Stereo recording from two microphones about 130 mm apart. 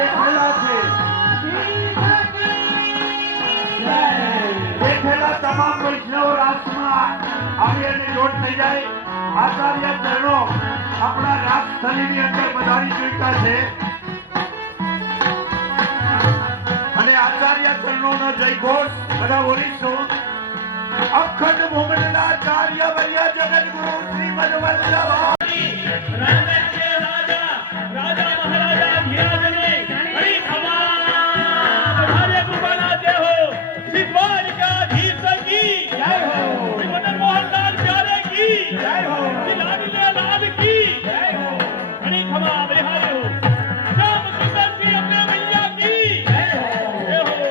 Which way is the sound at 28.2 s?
15° left (ahead or behind).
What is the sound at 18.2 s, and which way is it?
Music, 15° right (ahead or behind).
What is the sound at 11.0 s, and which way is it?
Music, 15° right (ahead or behind).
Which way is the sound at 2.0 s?
15° right (ahead or behind).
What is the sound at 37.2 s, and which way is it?
Music, 15° left (ahead or behind).